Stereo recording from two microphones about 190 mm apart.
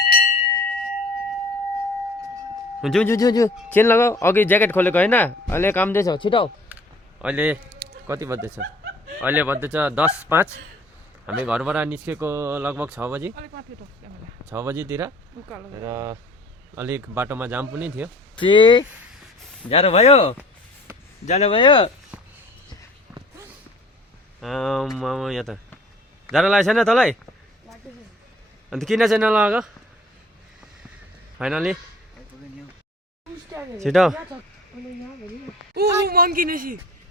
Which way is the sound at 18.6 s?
25° left (ahead or behind).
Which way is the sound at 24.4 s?
Centre (ahead or behind).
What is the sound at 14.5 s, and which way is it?
Speech, 15° right (ahead or behind).